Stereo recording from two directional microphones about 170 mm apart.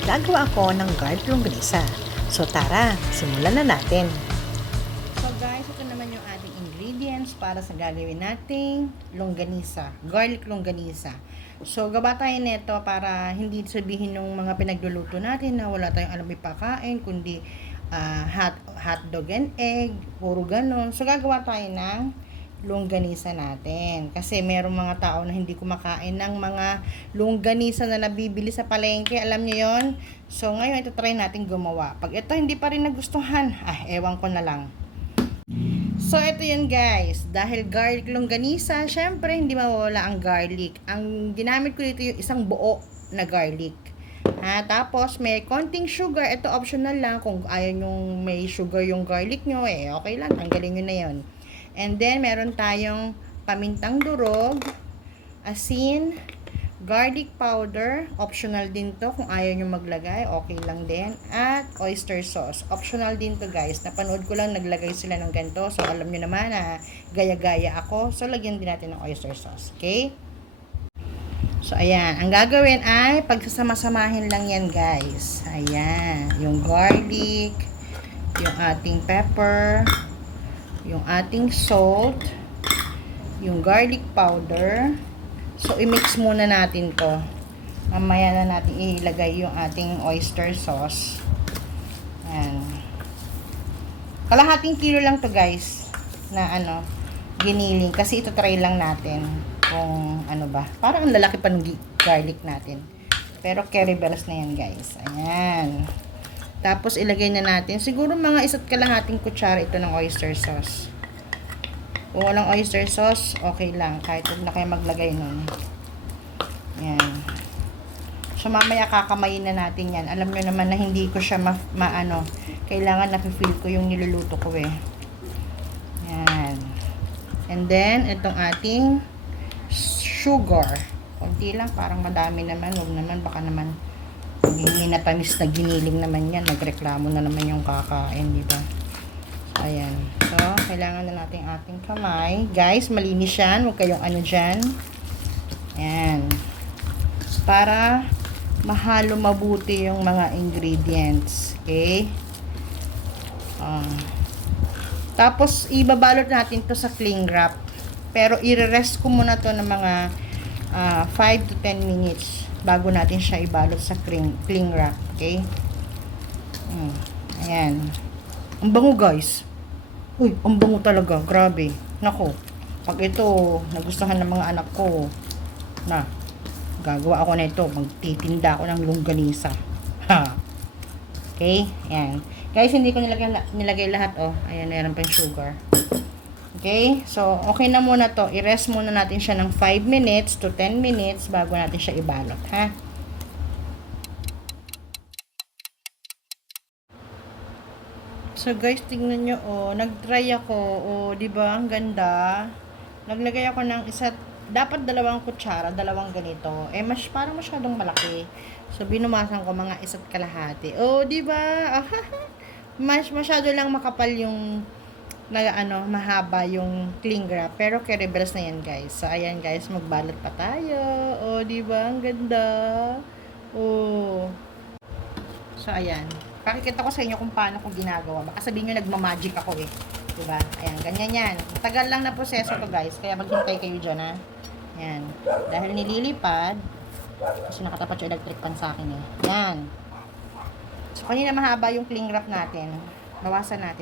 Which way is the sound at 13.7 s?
60° right (ahead or behind).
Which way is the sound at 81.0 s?
70° right (ahead or behind).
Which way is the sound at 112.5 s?
65° right (ahead or behind).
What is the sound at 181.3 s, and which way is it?
A woman's voice, 50° right (ahead or behind).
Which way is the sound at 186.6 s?
55° right (ahead or behind).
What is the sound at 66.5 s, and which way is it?
A woman's voice, 65° right (ahead or behind).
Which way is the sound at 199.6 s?
40° right (ahead or behind).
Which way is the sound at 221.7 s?
55° right (ahead or behind).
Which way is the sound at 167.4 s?
50° right (ahead or behind).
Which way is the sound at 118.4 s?
55° right (ahead or behind).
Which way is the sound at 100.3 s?
50° right (ahead or behind).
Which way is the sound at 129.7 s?
60° right (ahead or behind).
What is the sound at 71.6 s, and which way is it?
A woman's voice, 60° right (ahead or behind).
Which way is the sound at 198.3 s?
60° right (ahead or behind).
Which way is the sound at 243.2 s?
70° right (ahead or behind).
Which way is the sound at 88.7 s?
55° right (ahead or behind).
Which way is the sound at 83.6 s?
65° right (ahead or behind).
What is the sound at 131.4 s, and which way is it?
Speech, 60° right (ahead or behind).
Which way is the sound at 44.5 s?
50° right (ahead or behind).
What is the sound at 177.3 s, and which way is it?
Speech, 50° right (ahead or behind).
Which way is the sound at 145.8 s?
55° right (ahead or behind).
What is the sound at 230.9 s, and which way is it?
A woman's voice, 60° right (ahead or behind).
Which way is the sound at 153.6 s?
45° right (ahead or behind).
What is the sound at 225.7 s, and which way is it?
A woman's voice, 75° right (ahead or behind).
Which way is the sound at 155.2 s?
55° right (ahead or behind).